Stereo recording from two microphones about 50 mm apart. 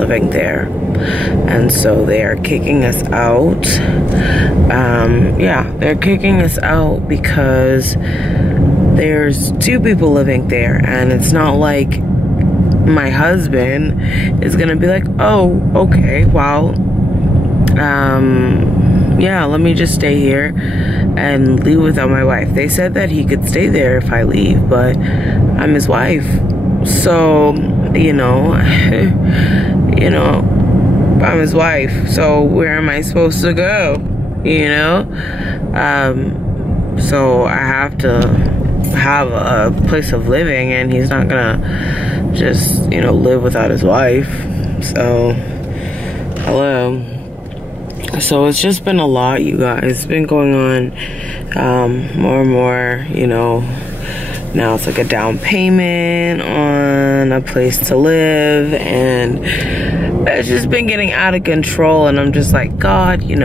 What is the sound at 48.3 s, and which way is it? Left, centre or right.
Speech, centre.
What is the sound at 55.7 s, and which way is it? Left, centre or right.
Speech, centre.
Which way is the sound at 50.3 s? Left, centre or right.
Centre.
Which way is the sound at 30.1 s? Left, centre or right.
Centre.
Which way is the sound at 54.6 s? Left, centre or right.
Left.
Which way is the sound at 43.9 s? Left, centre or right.
Left.